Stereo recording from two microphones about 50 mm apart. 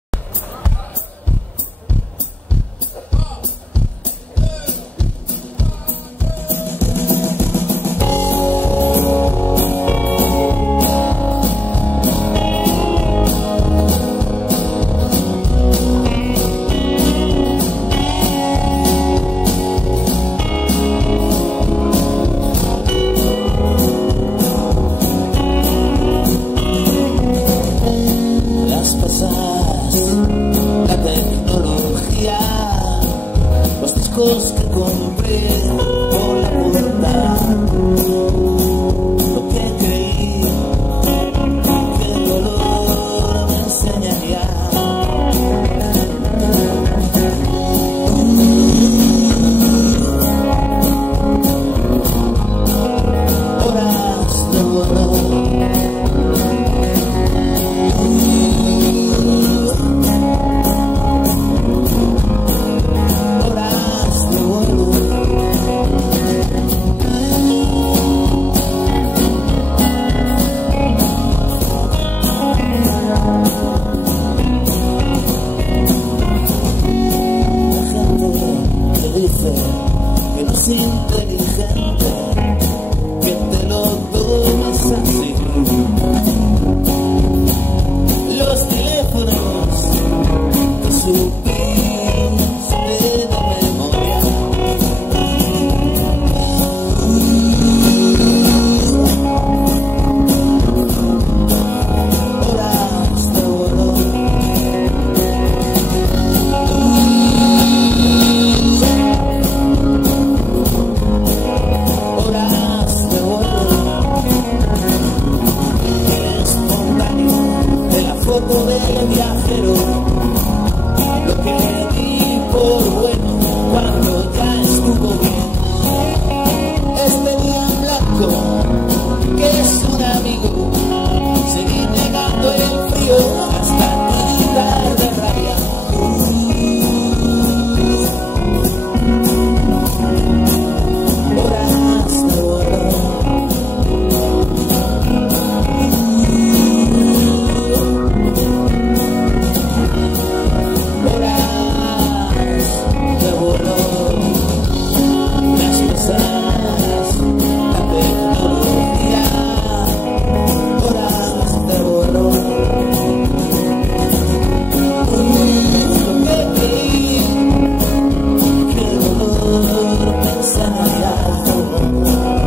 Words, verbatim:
Que compré por la puerta, lo que creí que el dolor me enseñaría. Horas de dolor, que no es inteligente, que te lo tomes así. Los teléfonos que supiste de memoria. Horas de dolor. Foto del viajero, lo que di por bueno cuando ya estuvo bien. Este día en blanco, que es un amigo, seguí negando el frío hasta gritar de rabia. Horas de dolor.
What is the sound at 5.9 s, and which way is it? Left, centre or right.
Music, left.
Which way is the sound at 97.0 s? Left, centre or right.
Left.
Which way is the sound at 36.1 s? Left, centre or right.
Left.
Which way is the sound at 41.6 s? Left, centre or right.
Left.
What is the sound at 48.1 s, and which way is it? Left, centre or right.
Music, left.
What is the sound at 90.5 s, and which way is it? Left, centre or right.
Music, left.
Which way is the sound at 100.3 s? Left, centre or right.
Left.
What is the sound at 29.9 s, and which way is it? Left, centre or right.
Music, left.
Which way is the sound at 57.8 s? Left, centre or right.
Left.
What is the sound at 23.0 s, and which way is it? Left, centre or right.
Music, left.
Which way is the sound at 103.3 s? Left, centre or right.
Left.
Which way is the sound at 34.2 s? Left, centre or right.
Left.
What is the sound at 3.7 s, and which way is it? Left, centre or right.
Music, left.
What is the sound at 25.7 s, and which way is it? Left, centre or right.
Music, left.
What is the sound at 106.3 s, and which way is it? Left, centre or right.
Music, left.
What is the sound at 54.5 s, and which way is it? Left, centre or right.
Music, left.